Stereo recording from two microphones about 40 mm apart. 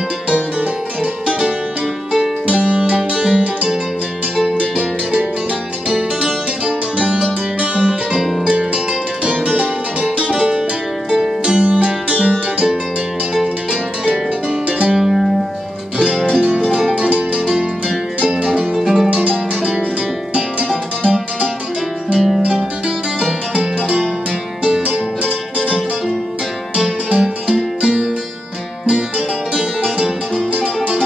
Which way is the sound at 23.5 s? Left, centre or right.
Right.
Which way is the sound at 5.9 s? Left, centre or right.
Right.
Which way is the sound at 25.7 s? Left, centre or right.
Centre.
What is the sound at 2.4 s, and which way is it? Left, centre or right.
Music, right.